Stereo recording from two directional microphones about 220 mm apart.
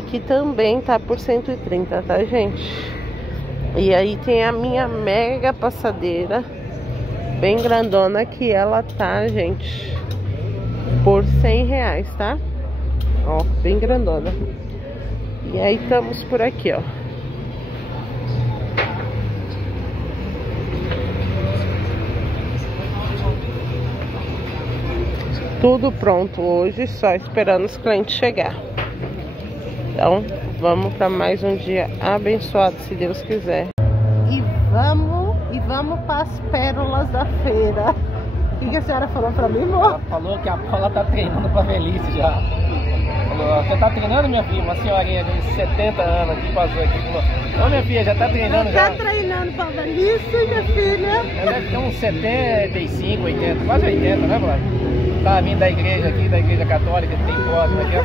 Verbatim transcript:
que também tá por cento e trinta, tá, gente? E aí tem a minha mega passadeira, bem grandona, que ela tá, gente, por cem reais, tá? Ó, bem grandona. E aí estamos por aqui, ó. Tudo pronto hoje, só esperando os clientes chegar. Então, vamos para mais um dia abençoado, se Deus quiser. E vamos, e vamos para as pérolas da feira. O que, que a senhora falou para mim, amor? Ela falou que a Paula tá treinando para velhice já. Falou, você tá treinando, minha filha? Uma senhorinha de setenta anos aqui passou aqui. Falou, ô, minha filha, já tá treinando já? Já tá treinando para velhice, minha filha? Ela deve ter uns setenta e cinco, oitenta, quase oitenta, né, Vlad? Tá vindo da igreja aqui, da igreja católica, que tem próximo aqui.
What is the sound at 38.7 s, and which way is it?
Speech, 15° left (ahead or behind).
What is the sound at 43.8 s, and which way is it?
Speech, 25° right (ahead or behind).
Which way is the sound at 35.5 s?
15° left (ahead or behind).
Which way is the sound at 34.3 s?
15° left (ahead or behind).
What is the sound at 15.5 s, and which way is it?
Speech, 15° left (ahead or behind).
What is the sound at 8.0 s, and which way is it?
Speech, 15° right (ahead or behind).